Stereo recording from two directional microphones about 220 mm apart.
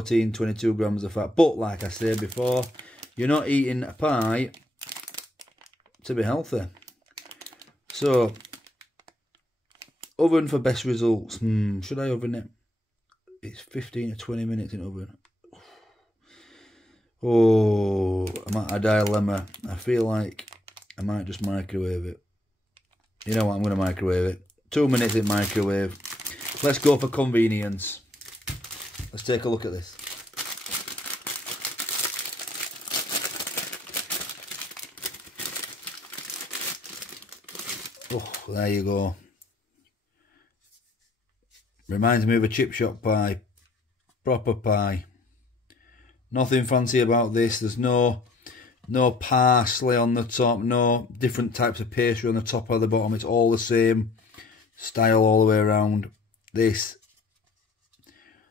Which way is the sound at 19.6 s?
5° left (ahead or behind).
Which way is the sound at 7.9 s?
Centre (ahead or behind).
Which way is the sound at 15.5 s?
Centre (ahead or behind).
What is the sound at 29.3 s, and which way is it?
Speech, 20° left (ahead or behind).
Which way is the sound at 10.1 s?
Centre (ahead or behind).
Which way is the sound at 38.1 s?
45° left (ahead or behind).